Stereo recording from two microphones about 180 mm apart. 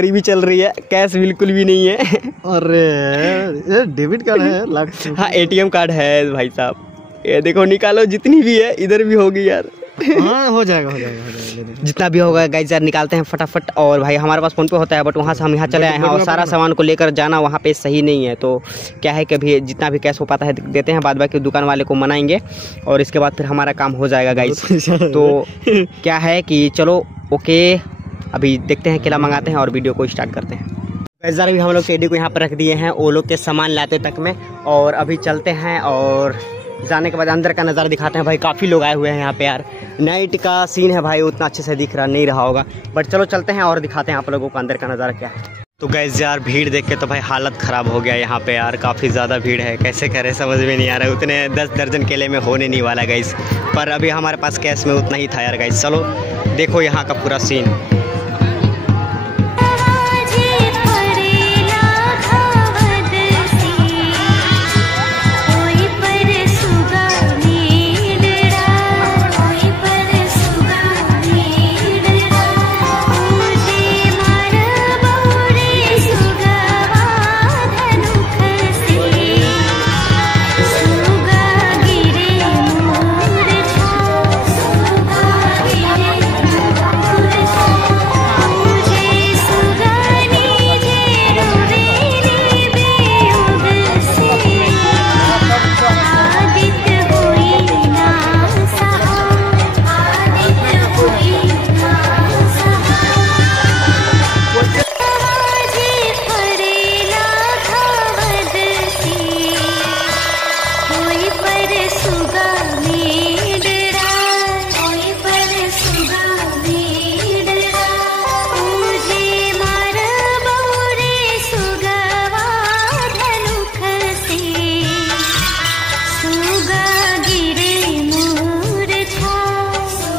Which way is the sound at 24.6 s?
40° right (ahead or behind).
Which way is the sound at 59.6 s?
Centre (ahead or behind).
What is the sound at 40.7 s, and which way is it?
Speech, 15° left (ahead or behind).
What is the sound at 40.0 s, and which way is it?
Speech, 25° left (ahead or behind).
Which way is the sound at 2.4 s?
30° right (ahead or behind).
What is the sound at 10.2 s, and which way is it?
Speech, 45° right (ahead or behind).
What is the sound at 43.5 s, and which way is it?
Speech, 10° right (ahead or behind).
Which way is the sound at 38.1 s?
10° left (ahead or behind).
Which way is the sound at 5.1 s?
5° left (ahead or behind).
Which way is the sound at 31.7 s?
15° left (ahead or behind).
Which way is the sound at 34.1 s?
10° right (ahead or behind).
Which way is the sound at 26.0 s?
5° right (ahead or behind).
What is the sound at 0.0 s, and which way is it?
Speech, 15° left (ahead or behind).